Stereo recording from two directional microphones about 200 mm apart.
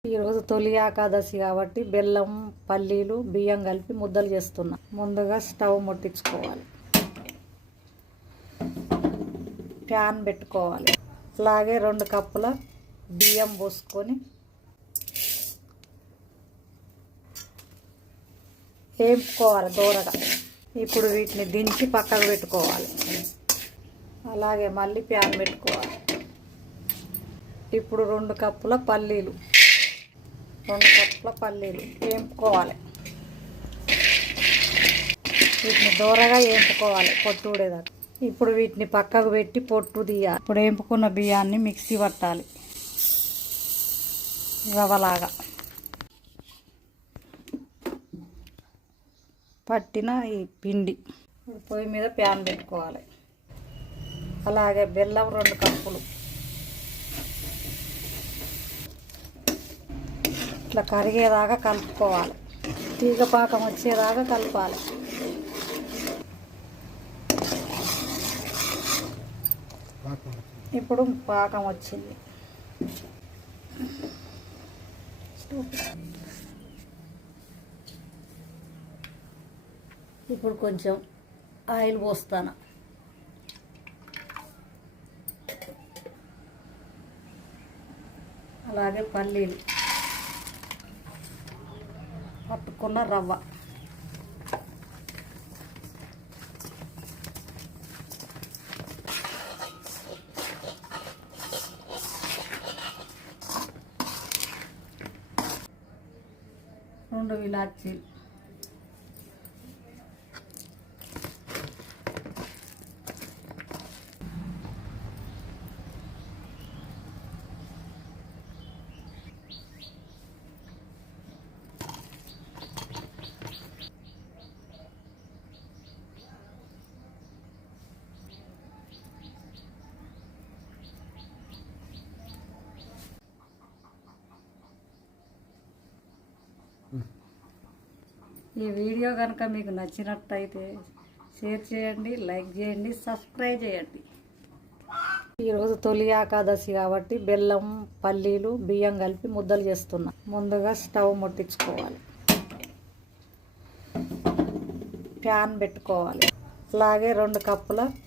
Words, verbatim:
ఈరోజు తొలి ఏకాదశి కాబట్టి బెల్లం పల్లీలు బియ్యం కలిపి ముద్దలు చేస్తున్నా. ముందుగా స్టవ్ ముట్టించుకోవాలి, ప్యాన్ పెట్టుకోవాలి. అలాగే రెండు కప్పుల బియ్యం పోసుకొని వేపుకోవాలి దూరగా. ఇప్పుడు వీటిని దించి పక్కకు పెట్టుకోవాలి. అలాగే మళ్ళీ ప్యాన్ పెట్టుకోవాలి. ఇప్పుడు రెండు కప్పుల పల్లీలు రెండు కప్పుల పల్లీలు వేపుకోవాలి. వీటిని దూరగా వేపుకోవాలి పొట్టు ఊడేదాకా. ఇప్పుడు వీటిని పక్కకు పెట్టి పొట్టు తీయాలి. ఇప్పుడు వేపుకున్న బియ్యాన్ని మిక్సీ పట్టాలి రవ్వలాగా. పట్టిన ఈ పిండి పొయ్యి మీద ప్యాన్ పెట్టుకోవాలి. అలాగే బెల్లం రెండు కప్పులు ఇట్లా కరిగేదాకా కలుపుకోవాలి. తీగ పాకం వచ్చేదాకా కలపాలి. ఇప్పుడు పాకం వచ్చింది. ఇప్పుడు కొంచెం ఆయిల్ పోస్తాను. అలాగే పల్లీలు, పట్టుకున్న రవ్వ, రెండు ఇలాచీలు, ఈ వీడియో కనుక మీకు నచ్చినట్టయితే షేర్ చేయండి, లైక్ చేయండి, సబ్స్క్రైబ్ చేయండి. ఈరోజు తొలి ఏకాదశి కాబట్టి బెల్లం పల్లీలు బియ్యం కలిపి ముద్దలు చేస్తున్నా. ముందుగా స్టవ్ ముట్టించుకోవాలి, ప్యాన్ పెట్టుకోవాలి. అలాగే రెండు కప్పుల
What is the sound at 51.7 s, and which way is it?
Speech, 30° right (ahead or behind).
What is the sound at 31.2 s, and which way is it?
Speech, 20° right (ahead or behind).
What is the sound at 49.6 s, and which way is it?
Speech, centre (ahead or behind).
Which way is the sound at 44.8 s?
5° left (ahead or behind).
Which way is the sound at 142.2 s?
20° left (ahead or behind).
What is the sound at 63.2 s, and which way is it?
Speech, 20° right (ahead or behind).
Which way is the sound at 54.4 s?
25° right (ahead or behind).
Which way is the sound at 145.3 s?
30° right (ahead or behind).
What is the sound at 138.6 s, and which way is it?
Speech, 20° left (ahead or behind).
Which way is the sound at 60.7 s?
20° right (ahead or behind).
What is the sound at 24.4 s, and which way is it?
Speech, 30° right (ahead or behind).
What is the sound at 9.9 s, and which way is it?
Speech, 25° right (ahead or behind).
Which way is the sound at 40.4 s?
15° left (ahead or behind).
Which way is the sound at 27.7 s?
20° right (ahead or behind).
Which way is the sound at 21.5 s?
15° right (ahead or behind).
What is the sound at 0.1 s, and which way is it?
Speech, 25° right (ahead or behind).